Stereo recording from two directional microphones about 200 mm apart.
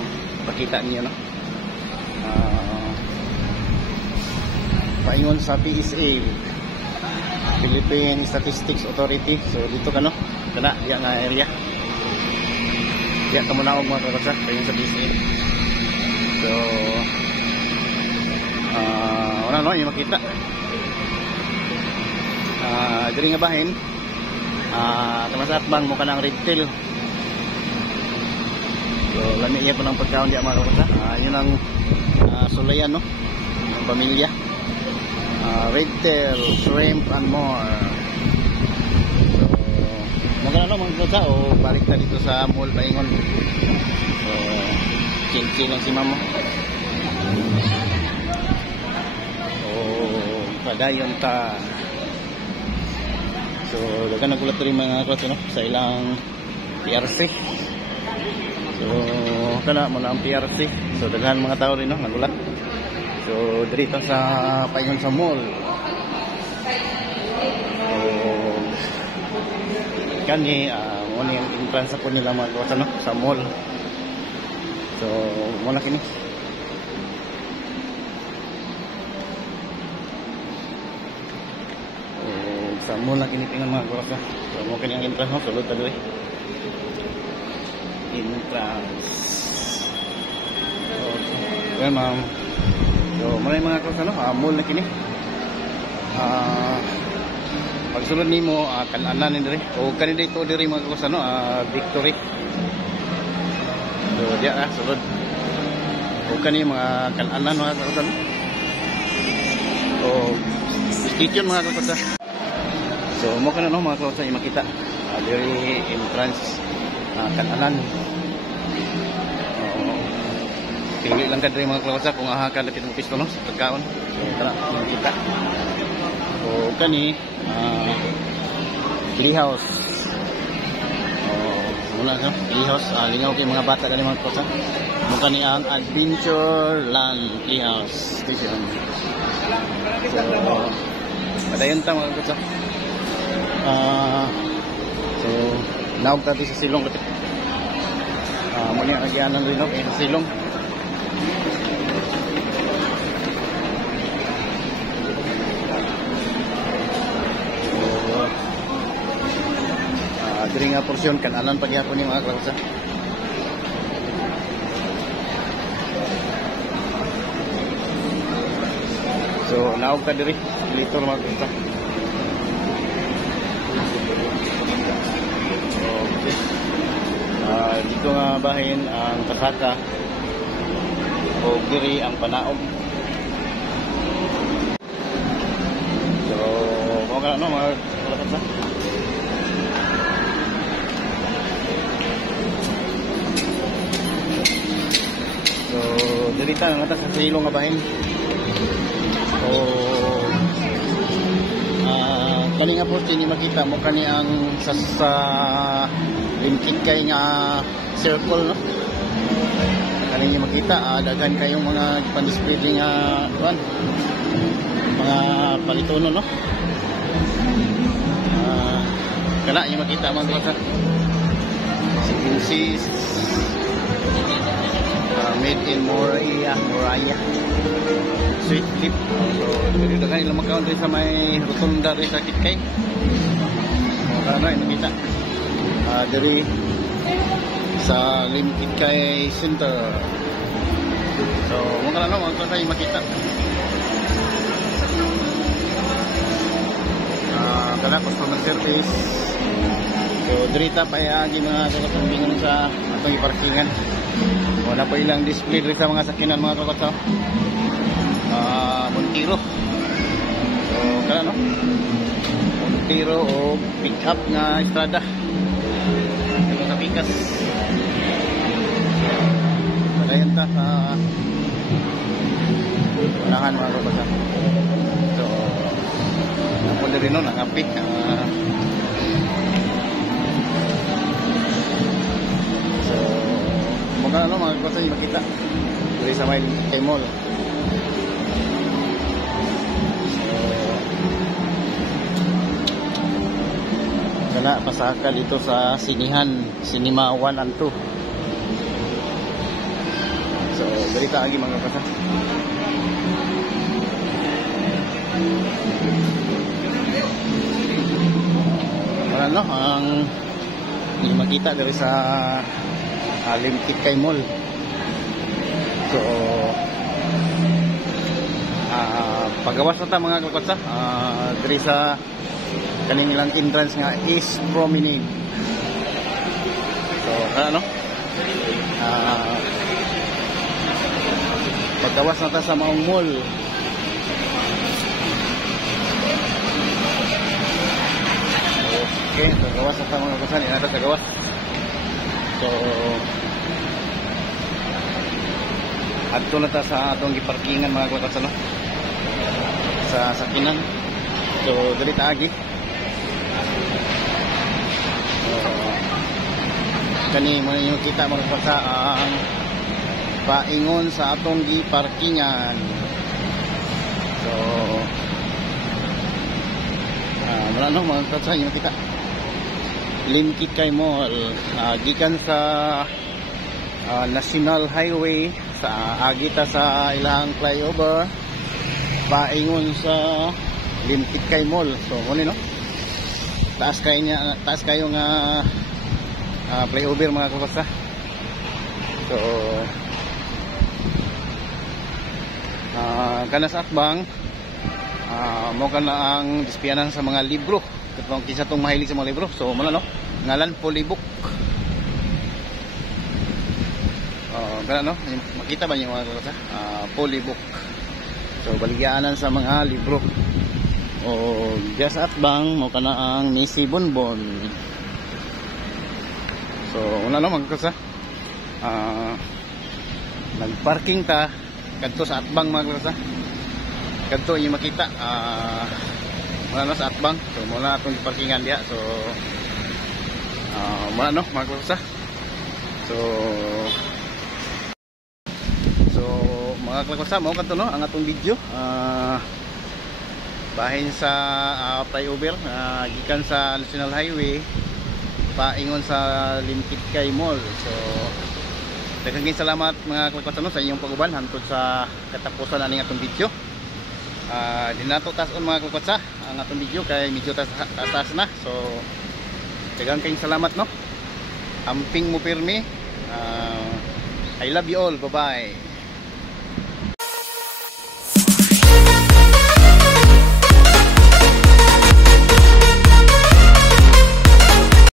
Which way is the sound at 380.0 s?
25° right (ahead or behind).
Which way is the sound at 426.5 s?
Centre (ahead or behind).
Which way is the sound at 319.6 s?
10° right (ahead or behind).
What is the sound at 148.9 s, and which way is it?
Speech, 15° right (ahead or behind).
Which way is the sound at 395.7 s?
5° right (ahead or behind).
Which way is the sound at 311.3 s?
15° right (ahead or behind).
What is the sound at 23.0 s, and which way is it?
Speech, 15° right (ahead or behind).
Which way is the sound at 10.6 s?
15° right (ahead or behind).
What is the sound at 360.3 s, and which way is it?
Speech, 15° right (ahead or behind).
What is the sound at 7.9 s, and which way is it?
Speech, 15° right (ahead or behind).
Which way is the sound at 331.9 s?
10° right (ahead or behind).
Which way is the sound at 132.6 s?
20° right (ahead or behind).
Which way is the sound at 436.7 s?
Centre (ahead or behind).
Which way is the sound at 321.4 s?
10° right (ahead or behind).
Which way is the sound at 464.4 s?
5° right (ahead or behind).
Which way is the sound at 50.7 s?
10° right (ahead or behind).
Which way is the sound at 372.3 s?
10° right (ahead or behind).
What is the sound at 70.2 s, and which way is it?
A man's voice, 10° right (ahead or behind).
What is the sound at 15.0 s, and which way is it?
Mains hum, 55° right (ahead or behind).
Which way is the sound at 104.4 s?
Centre (ahead or behind).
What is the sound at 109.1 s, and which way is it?
Vehicle, 35° left (ahead or behind).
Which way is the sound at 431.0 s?
Centre (ahead or behind).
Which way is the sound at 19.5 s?
10° right (ahead or behind).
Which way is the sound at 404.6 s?
Centre (ahead or behind).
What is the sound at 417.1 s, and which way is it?
A man's voice, centre (ahead or behind).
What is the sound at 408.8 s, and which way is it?
Speech, 15° right (ahead or behind).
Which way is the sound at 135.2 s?
25° right (ahead or behind).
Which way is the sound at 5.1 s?
15° right (ahead or behind).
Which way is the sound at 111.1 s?
5° left (ahead or behind).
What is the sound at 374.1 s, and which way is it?
Speech, 15° right (ahead or behind).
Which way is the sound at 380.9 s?
15° right (ahead or behind).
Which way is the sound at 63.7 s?
10° right (ahead or behind).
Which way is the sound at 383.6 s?
20° right (ahead or behind).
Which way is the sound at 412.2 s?
25° right (ahead or behind).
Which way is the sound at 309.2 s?
20° right (ahead or behind).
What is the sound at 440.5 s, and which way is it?
Speech, 5° right (ahead or behind).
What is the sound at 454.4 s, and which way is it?
Speech, centre (ahead or behind).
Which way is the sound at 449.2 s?
5° right (ahead or behind).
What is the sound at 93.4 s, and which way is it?
Speech, 10° right (ahead or behind).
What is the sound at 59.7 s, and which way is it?
A man's voice, 10° right (ahead or behind).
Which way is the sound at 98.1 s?
5° right (ahead or behind).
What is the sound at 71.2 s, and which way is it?
A man's voice, 10° right (ahead or behind).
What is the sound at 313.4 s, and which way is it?
A man's voice, 15° right (ahead or behind).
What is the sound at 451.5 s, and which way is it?
Speech, 10° right (ahead or behind).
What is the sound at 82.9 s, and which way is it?
Speech, 15° right (ahead or behind).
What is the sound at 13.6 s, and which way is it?
Speech, 15° right (ahead or behind).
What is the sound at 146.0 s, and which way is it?
Speech, 15° right (ahead or behind).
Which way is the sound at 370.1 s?
30° right (ahead or behind).